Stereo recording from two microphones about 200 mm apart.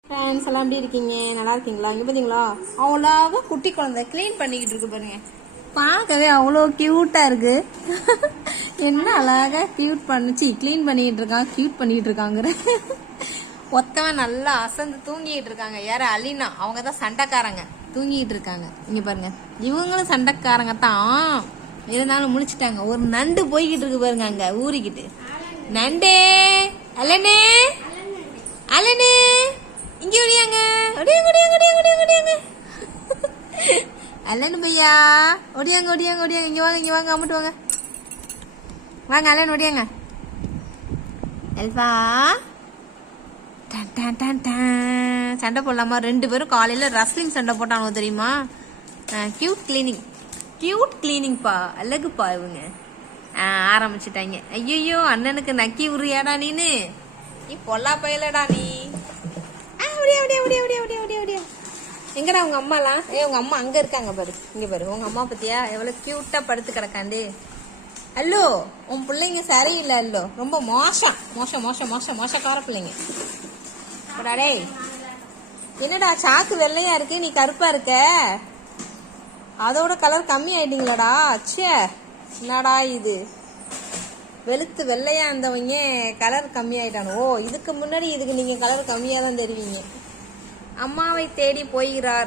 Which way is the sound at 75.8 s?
15° left (ahead or behind).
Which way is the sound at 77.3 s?
15° left (ahead or behind).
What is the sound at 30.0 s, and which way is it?
Music, 25° left (ahead or behind).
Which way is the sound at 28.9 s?
25° left (ahead or behind).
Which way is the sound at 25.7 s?
30° left (ahead or behind).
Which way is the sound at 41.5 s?
10° left (ahead or behind).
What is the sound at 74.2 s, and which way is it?
A woman's voice, 10° left (ahead or behind).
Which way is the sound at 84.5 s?
15° left (ahead or behind).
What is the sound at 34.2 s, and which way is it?
A woman's voice, 20° left (ahead or behind).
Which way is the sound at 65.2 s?
10° left (ahead or behind).